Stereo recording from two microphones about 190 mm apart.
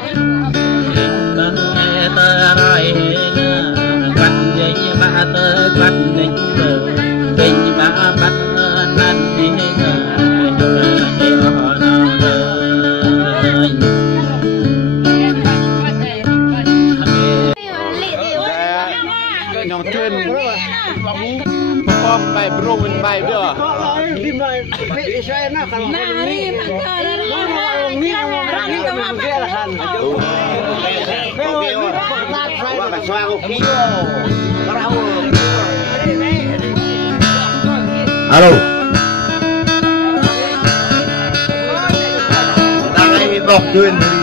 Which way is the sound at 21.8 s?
55° right (ahead or behind).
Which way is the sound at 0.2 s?
50° right (ahead or behind).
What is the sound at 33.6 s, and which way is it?
Speech, 55° right (ahead or behind).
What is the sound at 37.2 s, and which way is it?
Music, 50° right (ahead or behind).